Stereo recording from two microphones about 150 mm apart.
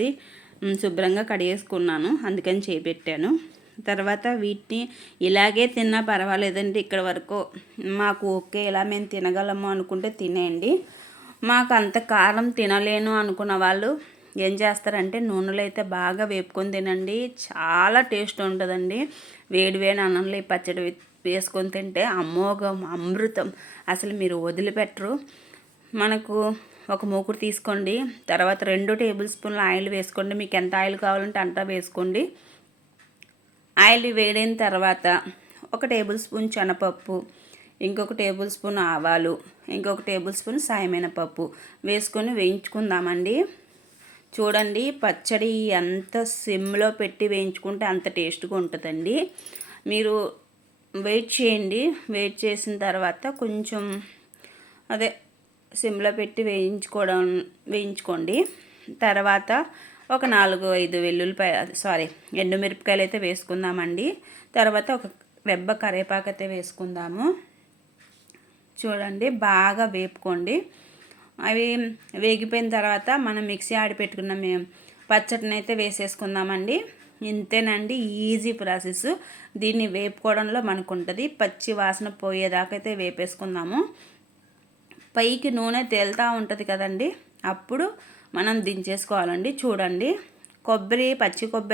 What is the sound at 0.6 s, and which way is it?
Speech, 5° right (ahead or behind).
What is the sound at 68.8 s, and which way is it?
A woman's voice, 15° right (ahead or behind).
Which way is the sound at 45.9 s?
15° right (ahead or behind).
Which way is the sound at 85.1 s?
15° right (ahead or behind).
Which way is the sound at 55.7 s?
15° right (ahead or behind).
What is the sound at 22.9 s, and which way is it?
Speech, 5° right (ahead or behind).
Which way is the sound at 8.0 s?
15° right (ahead or behind).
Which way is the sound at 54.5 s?
15° right (ahead or behind).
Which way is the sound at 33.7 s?
15° right (ahead or behind).